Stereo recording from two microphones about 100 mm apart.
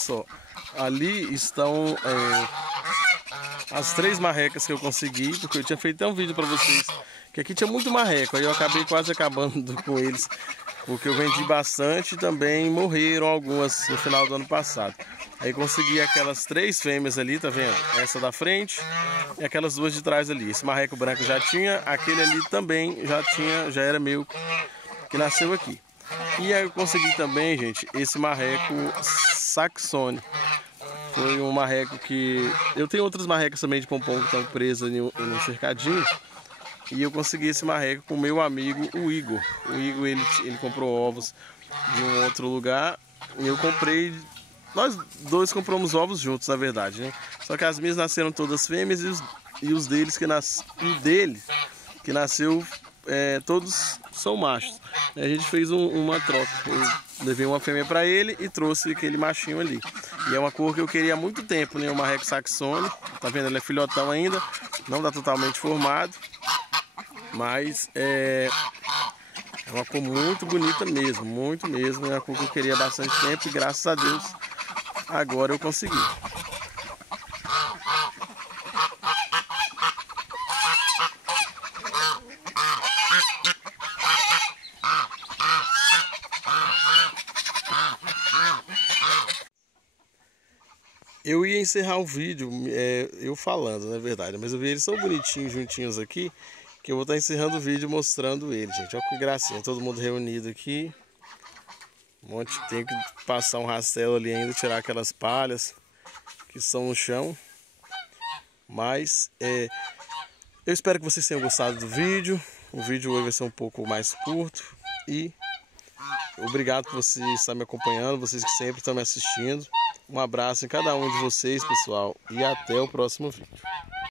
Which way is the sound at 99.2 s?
30° right (ahead or behind).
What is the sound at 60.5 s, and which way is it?
Speech, centre (ahead or behind).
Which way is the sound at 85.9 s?
80° left.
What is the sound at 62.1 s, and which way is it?
Speech, 10° right (ahead or behind).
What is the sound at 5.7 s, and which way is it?
Speech, 55° right (ahead or behind).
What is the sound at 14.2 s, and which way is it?
Speech, 30° right (ahead or behind).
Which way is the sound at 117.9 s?
30° right (ahead or behind).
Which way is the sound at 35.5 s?
55° right (ahead or behind).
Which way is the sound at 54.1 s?
70° right (ahead or behind).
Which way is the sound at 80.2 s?
40° left (ahead or behind).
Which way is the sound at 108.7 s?
20° right (ahead or behind).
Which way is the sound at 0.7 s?
40° right (ahead or behind).